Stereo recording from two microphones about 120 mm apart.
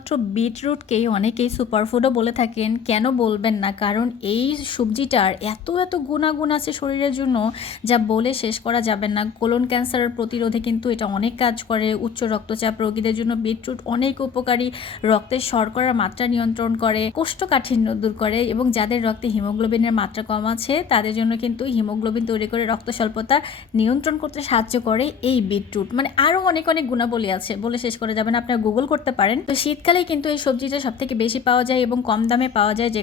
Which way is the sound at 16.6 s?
45° left (ahead or behind).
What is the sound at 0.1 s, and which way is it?
Speech, 65° left (ahead or behind).